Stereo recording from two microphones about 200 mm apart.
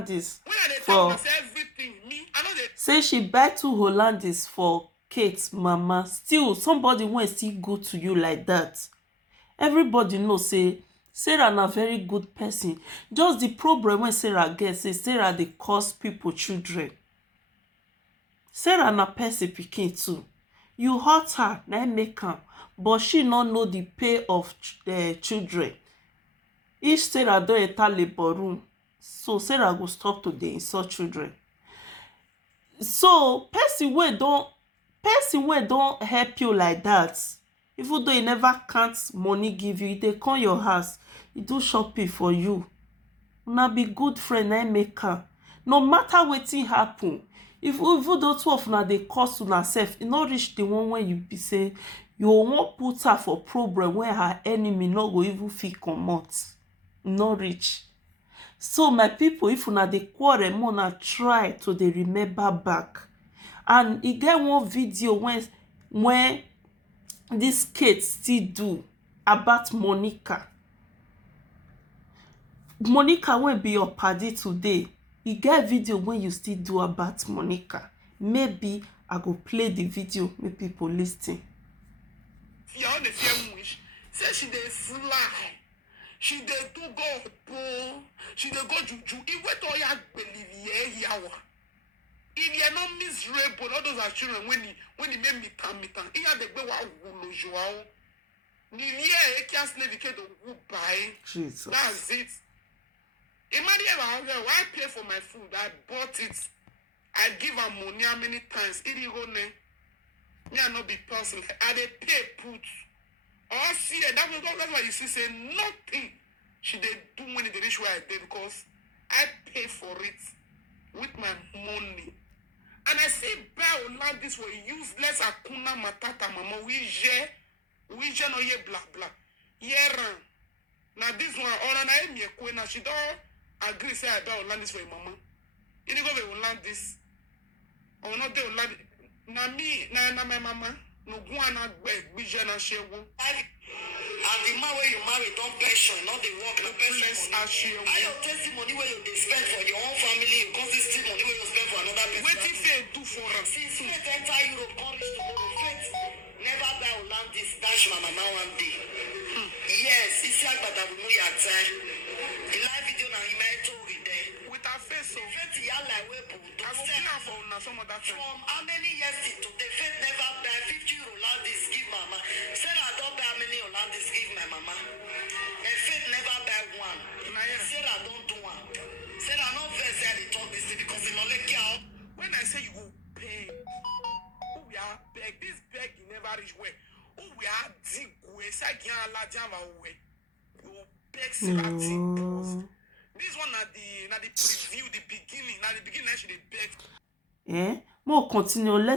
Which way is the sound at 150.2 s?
15° left (ahead or behind).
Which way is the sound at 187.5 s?
15° left (ahead or behind).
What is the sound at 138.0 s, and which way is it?
A woman's voice, 40° left (ahead or behind).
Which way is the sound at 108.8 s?
40° left (ahead or behind).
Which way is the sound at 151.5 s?
45° left (ahead or behind).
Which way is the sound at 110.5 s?
40° left (ahead or behind).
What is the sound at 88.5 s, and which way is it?
Speech, 45° left (ahead or behind).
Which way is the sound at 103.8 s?
40° left (ahead or behind).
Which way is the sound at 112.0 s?
40° left (ahead or behind).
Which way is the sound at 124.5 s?
45° left (ahead or behind).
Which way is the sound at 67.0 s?
15° right (ahead or behind).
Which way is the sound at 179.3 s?
15° left (ahead or behind).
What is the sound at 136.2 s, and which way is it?
A woman's voice, 40° left (ahead or behind).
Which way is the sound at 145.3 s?
40° left (ahead or behind).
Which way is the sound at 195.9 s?
40° left (ahead or behind).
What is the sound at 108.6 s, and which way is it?
Speech, 15° left (ahead or behind).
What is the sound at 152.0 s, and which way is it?
A man's voice, 45° left (ahead or behind).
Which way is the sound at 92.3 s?
40° left (ahead or behind).